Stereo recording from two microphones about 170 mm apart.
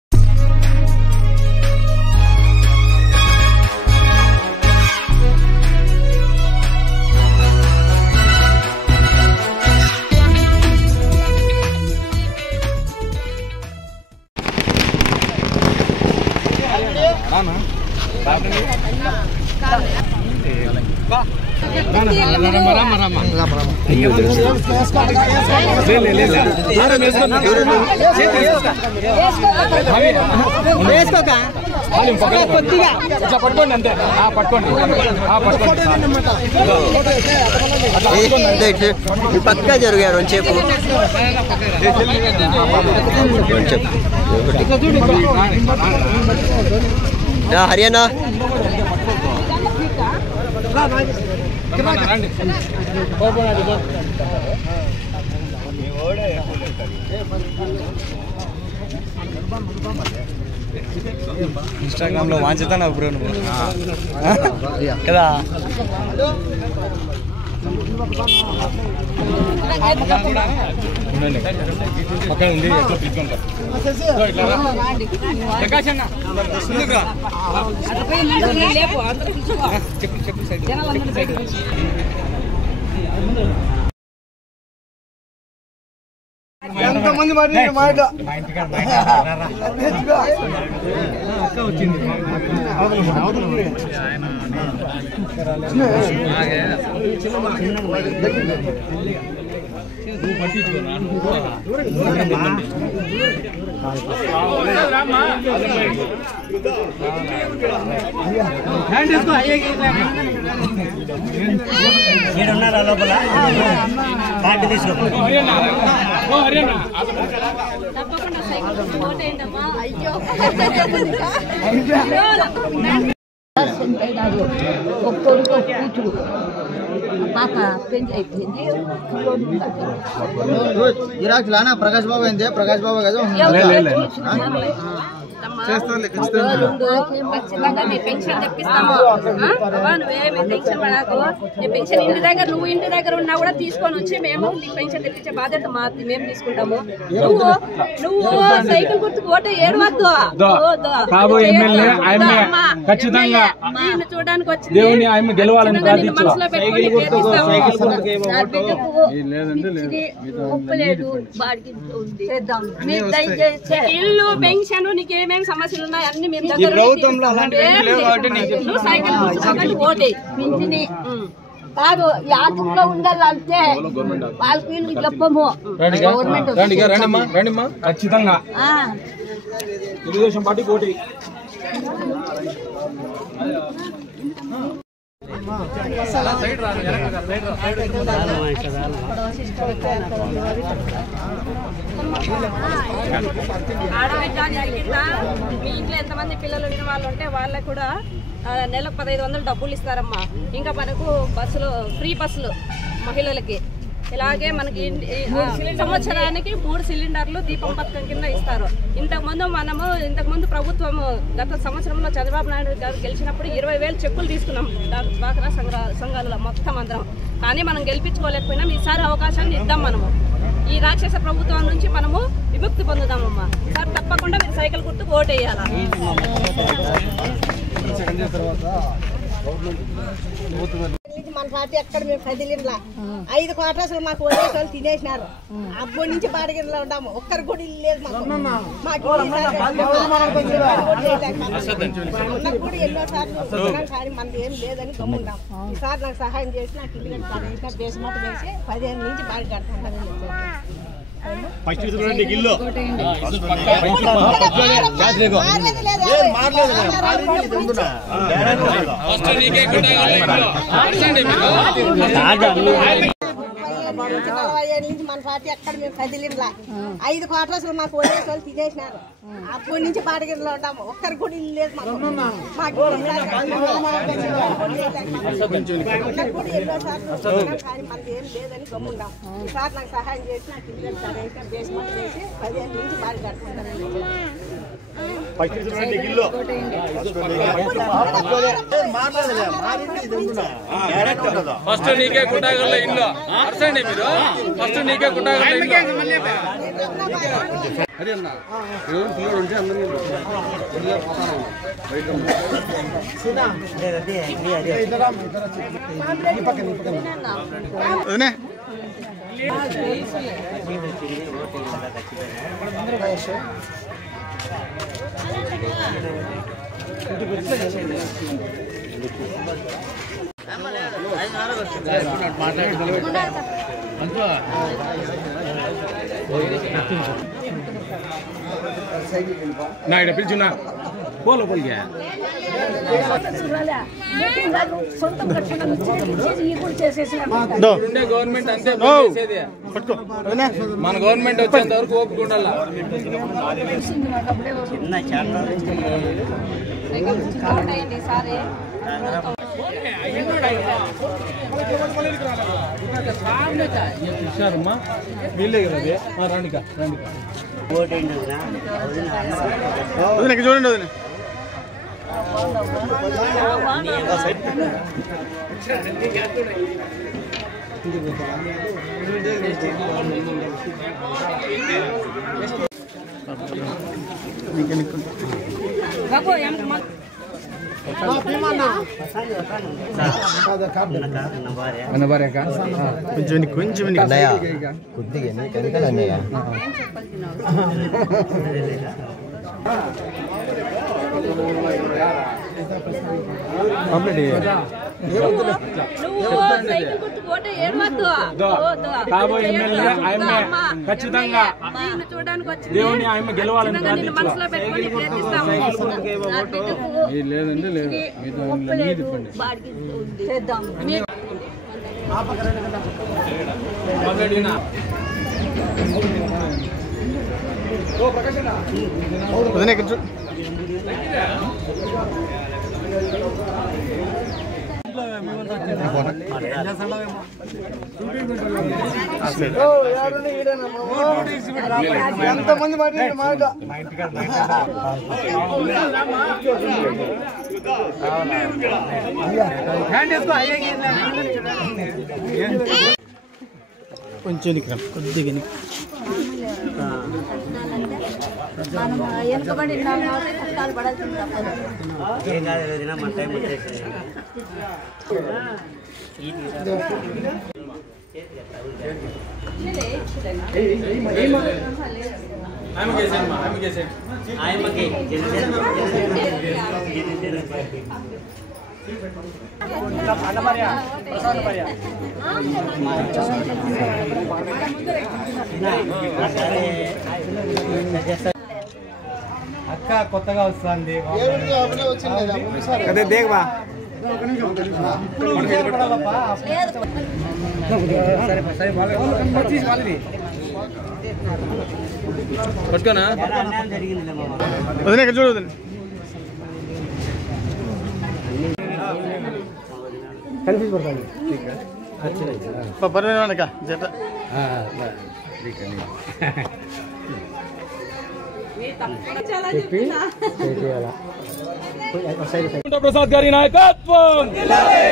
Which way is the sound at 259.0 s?
60° right (ahead or behind).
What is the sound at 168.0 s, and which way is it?
Speech, 40° right (ahead or behind).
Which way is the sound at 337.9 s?
75° right (ahead or behind).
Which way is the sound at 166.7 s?
55° right (ahead or behind).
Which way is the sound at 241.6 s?
5° left (ahead or behind).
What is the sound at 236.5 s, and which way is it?
Speech, 15° right (ahead or behind).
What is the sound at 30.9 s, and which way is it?
Speech, 35° left (ahead or behind).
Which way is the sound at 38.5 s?
Centre (ahead or behind).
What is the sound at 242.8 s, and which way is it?
Speech, 20° right (ahead or behind).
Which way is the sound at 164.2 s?
30° right (ahead or behind).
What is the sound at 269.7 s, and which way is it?
Speech, 20° right (ahead or behind).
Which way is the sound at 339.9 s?
15° right (ahead or behind).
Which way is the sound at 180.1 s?
35° right (ahead or behind).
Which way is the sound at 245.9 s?
15° right (ahead or behind).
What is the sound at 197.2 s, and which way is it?
A woman's voice, centre (ahead or behind).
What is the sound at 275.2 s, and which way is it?
Speech, 35° left (ahead or behind).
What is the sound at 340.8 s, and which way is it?
A man's voice, 70° right (ahead or behind).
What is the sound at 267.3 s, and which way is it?
Speech, 25° right (ahead or behind).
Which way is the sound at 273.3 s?
40° left (ahead or behind).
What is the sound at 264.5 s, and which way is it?
Speech, 30° right (ahead or behind).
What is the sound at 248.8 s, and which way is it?
Speech, 20° right (ahead or behind).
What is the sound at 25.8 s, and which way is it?
Speech, 70° right (ahead or behind).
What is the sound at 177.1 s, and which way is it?
Speech, 50° left (ahead or behind).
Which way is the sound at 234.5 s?
20° right (ahead or behind).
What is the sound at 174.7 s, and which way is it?
A man's voice, 35° right (ahead or behind).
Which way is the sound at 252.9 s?
30° right (ahead or behind).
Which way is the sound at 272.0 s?
30° left (ahead or behind).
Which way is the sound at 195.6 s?
25° right (ahead or behind).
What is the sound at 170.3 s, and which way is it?
A man's voice, 15° right (ahead or behind).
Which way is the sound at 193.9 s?
5° right (ahead or behind).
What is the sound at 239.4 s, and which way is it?
Speech, 10° left (ahead or behind).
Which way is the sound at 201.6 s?
Centre (ahead or behind).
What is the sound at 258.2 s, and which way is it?
Speech, 35° right (ahead or behind).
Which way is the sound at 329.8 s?
70° left (ahead or behind).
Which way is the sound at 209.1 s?
Centre (ahead or behind).